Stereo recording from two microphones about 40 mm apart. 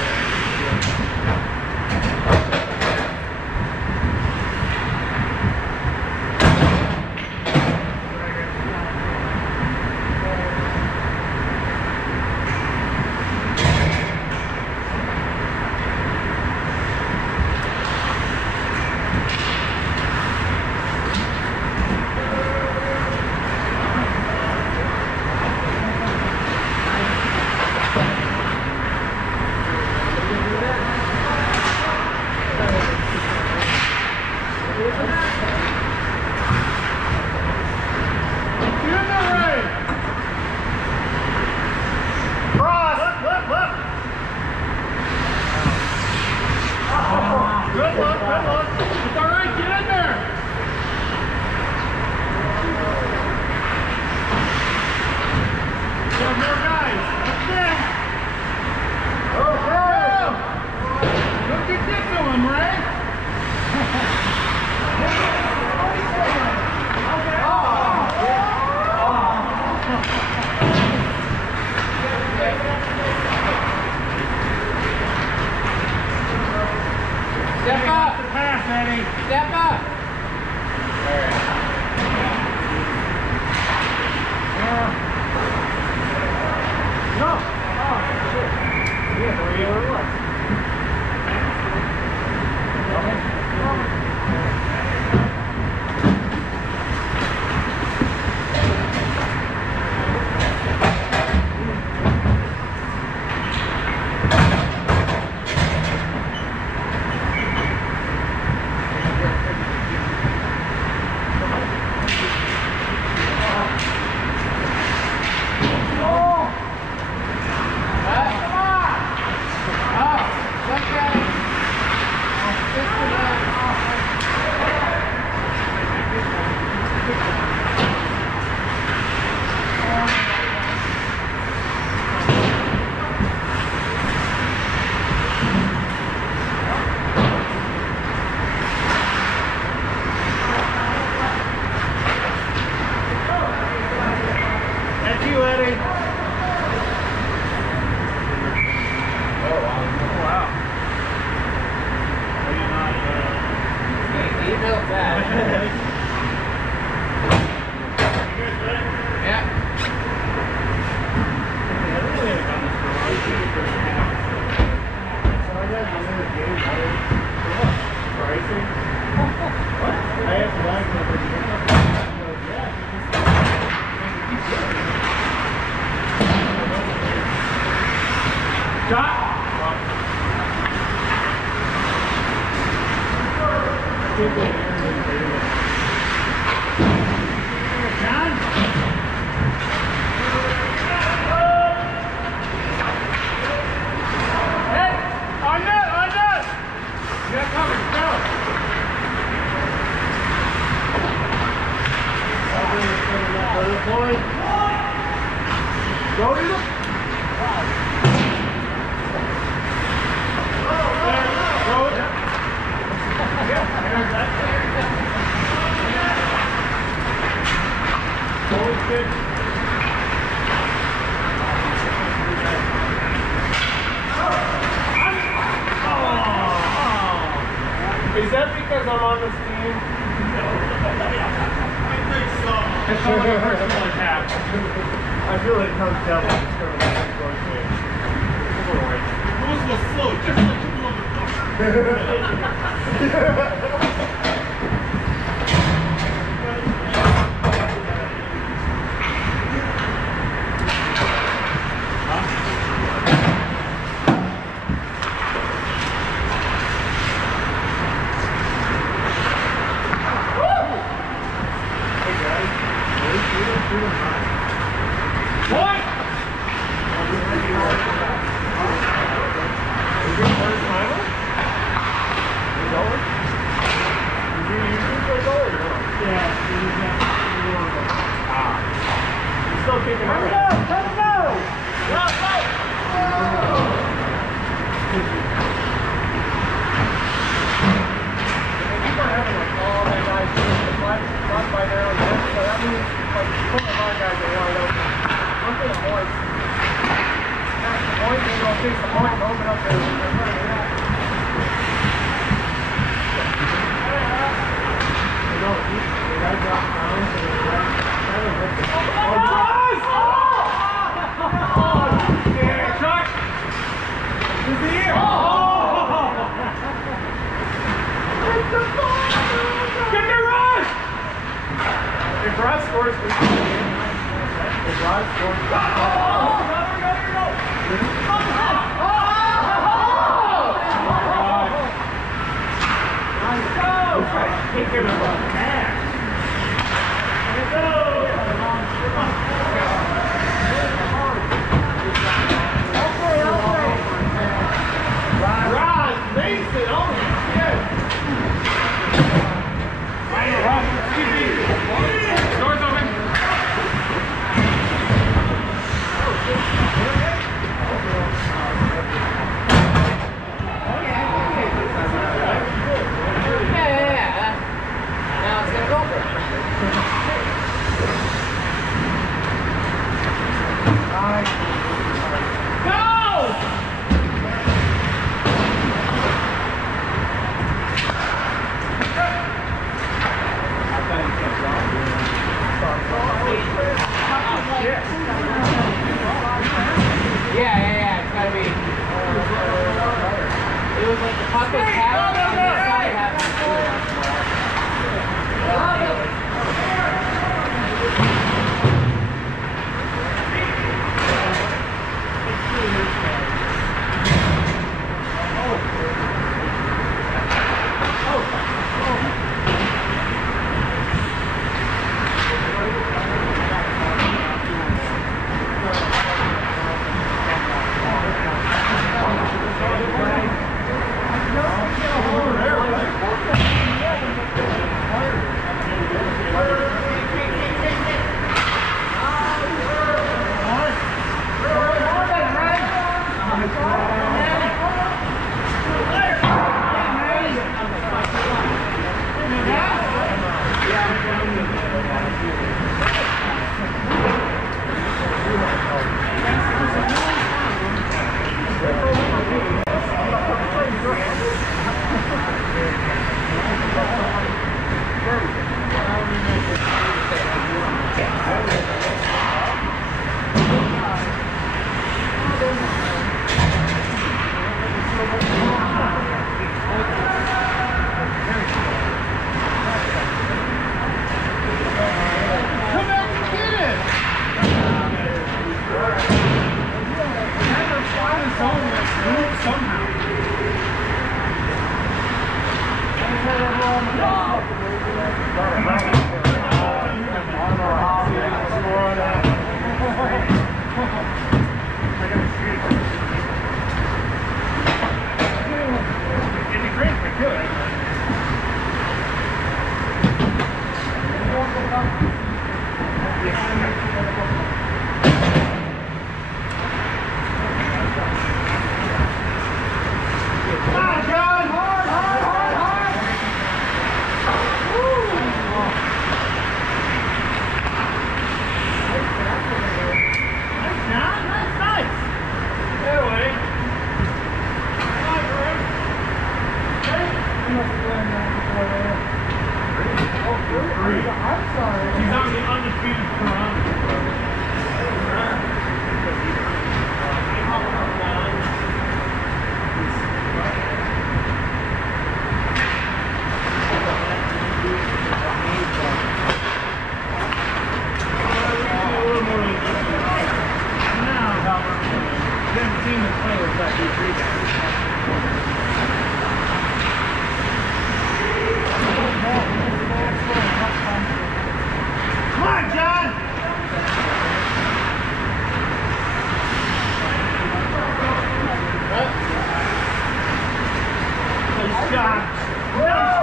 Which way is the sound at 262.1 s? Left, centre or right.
Left.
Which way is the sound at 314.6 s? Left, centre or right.
Left.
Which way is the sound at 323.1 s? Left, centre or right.
Left.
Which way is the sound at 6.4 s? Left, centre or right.
Left.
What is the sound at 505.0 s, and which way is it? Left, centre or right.
Train, left.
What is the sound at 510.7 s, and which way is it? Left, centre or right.
Vehicle, left.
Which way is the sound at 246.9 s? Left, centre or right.
Left.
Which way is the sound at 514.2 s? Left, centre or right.
Left.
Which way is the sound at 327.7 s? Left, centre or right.
Left.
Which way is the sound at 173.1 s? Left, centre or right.
Left.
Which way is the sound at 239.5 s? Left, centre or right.
Left.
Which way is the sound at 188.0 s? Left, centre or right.
Left.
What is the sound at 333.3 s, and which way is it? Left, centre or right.
Vehicle, left.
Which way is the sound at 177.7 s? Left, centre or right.
Left.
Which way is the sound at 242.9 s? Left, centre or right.
Left.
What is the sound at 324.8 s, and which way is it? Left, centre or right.
Speech, left.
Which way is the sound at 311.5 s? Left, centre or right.
Left.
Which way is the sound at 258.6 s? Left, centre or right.
Left.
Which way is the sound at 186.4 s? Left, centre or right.
Left.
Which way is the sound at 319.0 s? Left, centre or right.
Left.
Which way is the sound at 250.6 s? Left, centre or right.
Centre.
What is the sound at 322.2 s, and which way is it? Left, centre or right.
Speech, left.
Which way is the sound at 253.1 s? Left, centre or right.
Left.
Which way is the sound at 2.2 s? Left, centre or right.
Left.